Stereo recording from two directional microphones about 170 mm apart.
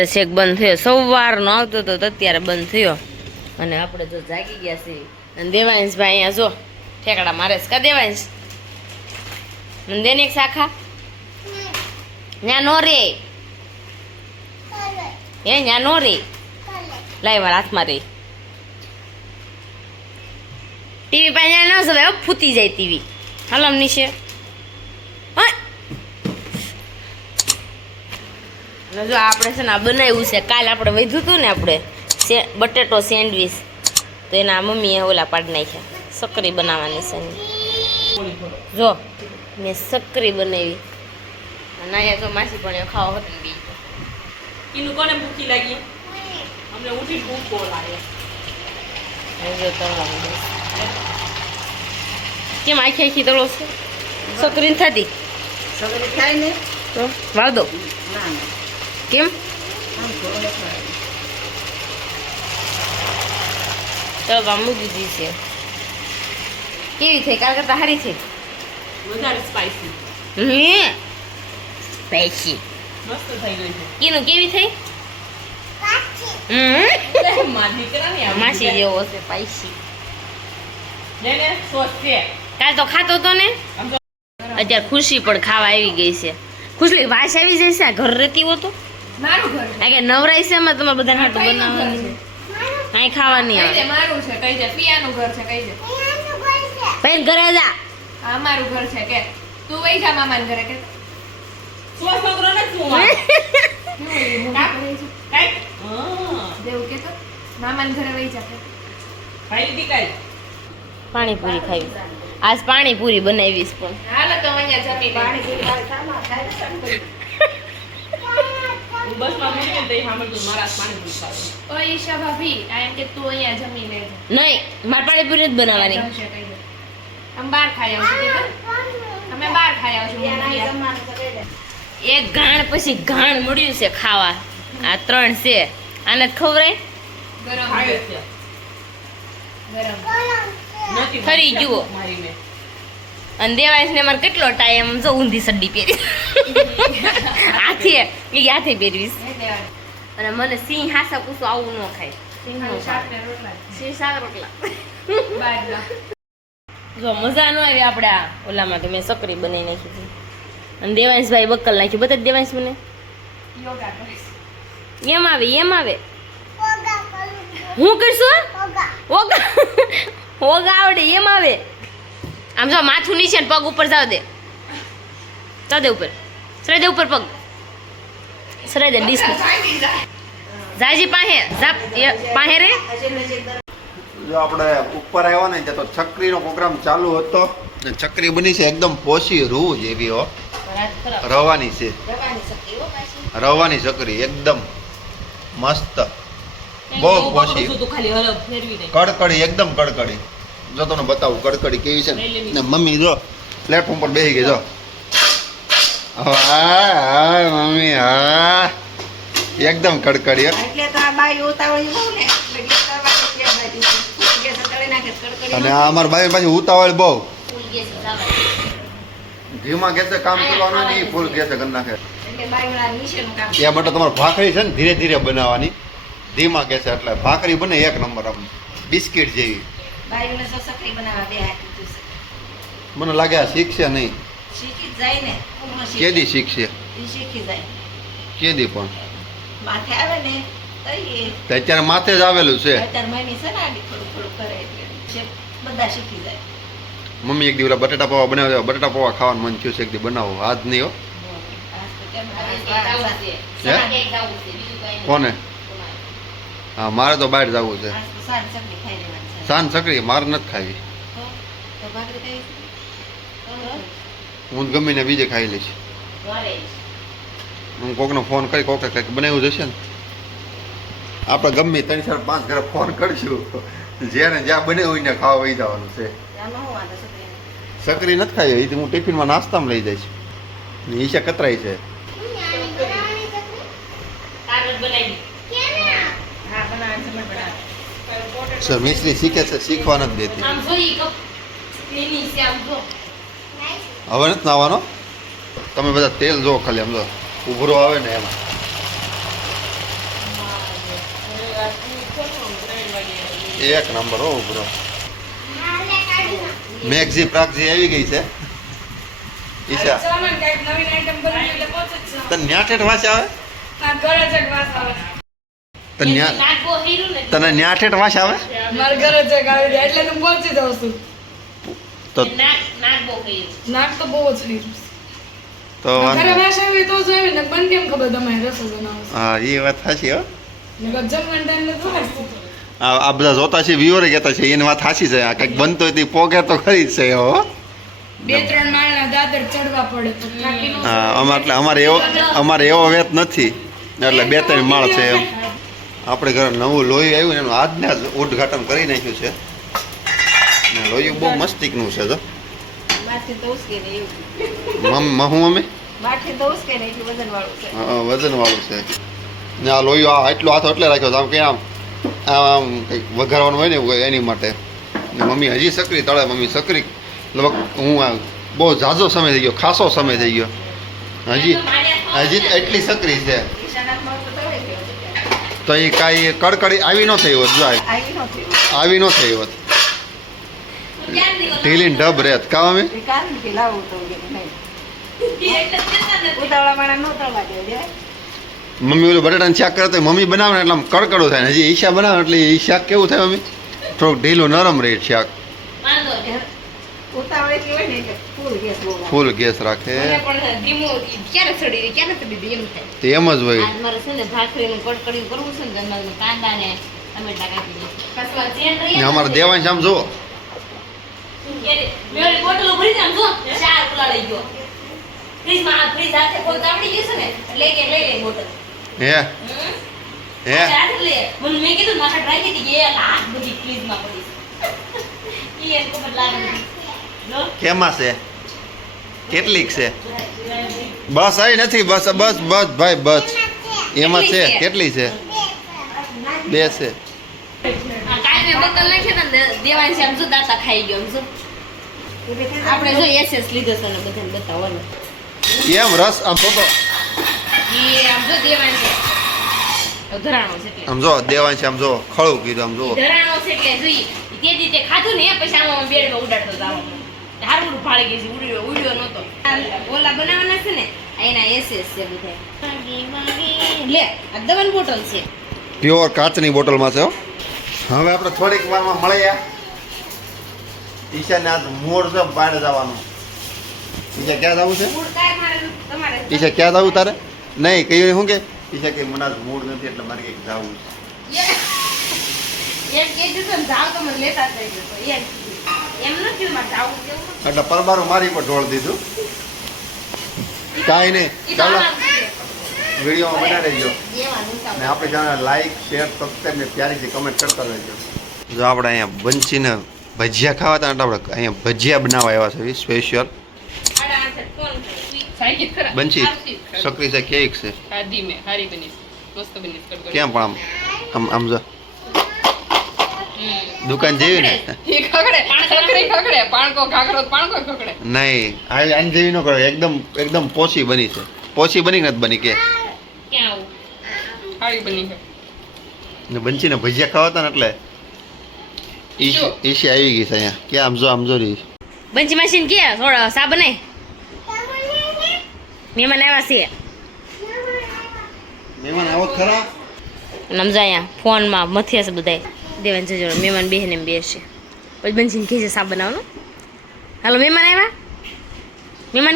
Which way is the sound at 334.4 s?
10° left (ahead or behind).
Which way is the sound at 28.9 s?
Centre (ahead or behind).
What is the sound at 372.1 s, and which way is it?
A man's voice, centre (ahead or behind).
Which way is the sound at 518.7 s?
20° left (ahead or behind).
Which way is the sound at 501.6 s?
Centre (ahead or behind).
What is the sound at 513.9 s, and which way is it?
A woman's voice, 5° left (ahead or behind).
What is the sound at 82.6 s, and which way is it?
A woman's voice, centre (ahead or behind).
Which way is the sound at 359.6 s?
Centre (ahead or behind).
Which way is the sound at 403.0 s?
5° left (ahead or behind).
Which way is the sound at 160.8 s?
30° right (ahead or behind).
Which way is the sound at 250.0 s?
5° right (ahead or behind).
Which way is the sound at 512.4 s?
5° left (ahead or behind).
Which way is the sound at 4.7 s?
5° left (ahead or behind).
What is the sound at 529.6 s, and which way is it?
A man's voice, 25° left (ahead or behind).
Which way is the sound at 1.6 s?
10° left (ahead or behind).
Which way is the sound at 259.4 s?
10° left (ahead or behind).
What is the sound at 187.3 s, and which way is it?
A man's voice, 90° left.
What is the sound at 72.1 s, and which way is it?
A woman's voice, 5° left (ahead or behind).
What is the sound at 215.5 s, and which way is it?
A man's voice, 25° left (ahead or behind).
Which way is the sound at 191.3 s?
10° left (ahead or behind).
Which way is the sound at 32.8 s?
15° left (ahead or behind).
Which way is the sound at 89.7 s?
25° left (ahead or behind).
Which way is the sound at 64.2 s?
5° left (ahead or behind).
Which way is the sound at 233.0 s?
15° left (ahead or behind).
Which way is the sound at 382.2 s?
5° left (ahead or behind).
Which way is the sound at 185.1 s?
10° left (ahead or behind).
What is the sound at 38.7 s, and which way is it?
Speech, 5° right (ahead or behind).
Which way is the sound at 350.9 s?
10° left (ahead or behind).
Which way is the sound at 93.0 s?
25° left (ahead or behind).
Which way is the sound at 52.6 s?
10° left (ahead or behind).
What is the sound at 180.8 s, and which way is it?
A woman's voice, 5° left (ahead or behind).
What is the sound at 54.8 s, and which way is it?
Speech, 5° left (ahead or behind).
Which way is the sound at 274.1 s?
5° left (ahead or behind).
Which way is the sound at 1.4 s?
30° left (ahead or behind).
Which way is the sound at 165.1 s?
15° right (ahead or behind).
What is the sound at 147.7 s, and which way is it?
A woman's voice, 5° left (ahead or behind).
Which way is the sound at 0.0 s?
5° left (ahead or behind).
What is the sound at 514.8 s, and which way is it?
A man's voice, 20° left (ahead or behind).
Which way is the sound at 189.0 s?
20° left (ahead or behind).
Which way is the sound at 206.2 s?
Centre (ahead or behind).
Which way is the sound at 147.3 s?
15° left (ahead or behind).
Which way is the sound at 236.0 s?
10° left (ahead or behind).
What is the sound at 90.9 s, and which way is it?
Speech, 40° left (ahead or behind).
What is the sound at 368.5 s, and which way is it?
Speech, 25° left (ahead or behind).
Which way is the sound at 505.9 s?
10° left (ahead or behind).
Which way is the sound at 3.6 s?
55° left (ahead or behind).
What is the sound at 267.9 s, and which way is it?
A man's voice, centre (ahead or behind).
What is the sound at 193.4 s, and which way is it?
Speech, 5° left (ahead or behind).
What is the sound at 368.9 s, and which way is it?
Speech, 10° left (ahead or behind).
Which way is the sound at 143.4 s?
Centre (ahead or behind).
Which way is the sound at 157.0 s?
30° right (ahead or behind).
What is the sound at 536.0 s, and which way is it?
Speech, 10° left (ahead or behind).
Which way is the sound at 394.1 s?
10° left (ahead or behind).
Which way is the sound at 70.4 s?
Centre (ahead or behind).